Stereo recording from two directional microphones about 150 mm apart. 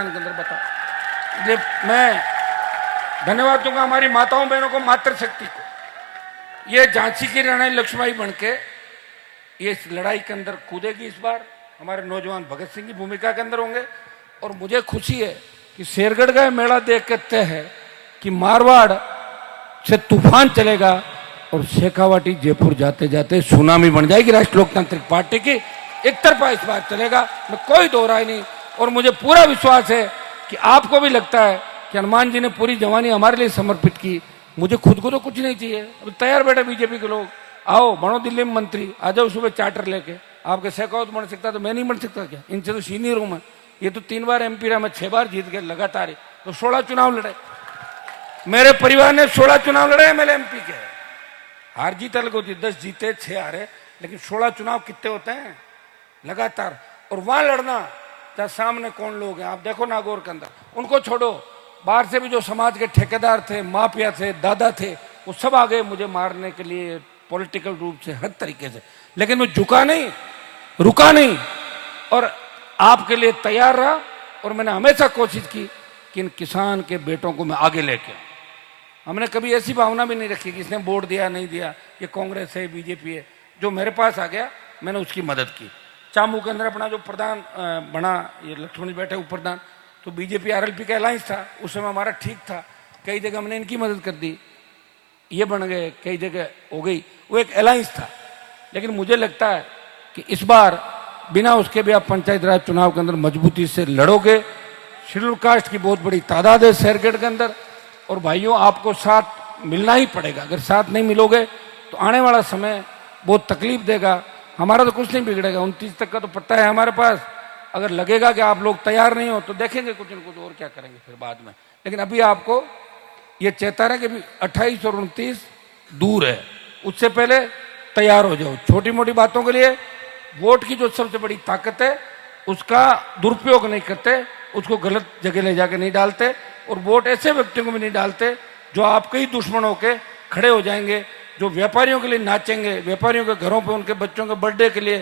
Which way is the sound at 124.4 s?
10° right (ahead or behind).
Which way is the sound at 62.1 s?
10° right (ahead or behind).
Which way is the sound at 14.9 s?
10° right (ahead or behind).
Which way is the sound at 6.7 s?
10° right (ahead or behind).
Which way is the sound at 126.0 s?
10° right (ahead or behind).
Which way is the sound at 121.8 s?
15° right (ahead or behind).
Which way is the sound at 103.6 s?
10° right (ahead or behind).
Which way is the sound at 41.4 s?
10° right (ahead or behind).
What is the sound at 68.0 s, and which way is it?
A man's voice, 15° right (ahead or behind).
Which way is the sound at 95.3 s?
15° right (ahead or behind).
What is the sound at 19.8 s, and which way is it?
A man's voice, 10° right (ahead or behind).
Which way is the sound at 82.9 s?
15° right (ahead or behind).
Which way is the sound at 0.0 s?
15° right (ahead or behind).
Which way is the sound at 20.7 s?
10° right (ahead or behind).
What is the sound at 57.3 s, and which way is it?
A man's voice, 15° right (ahead or behind).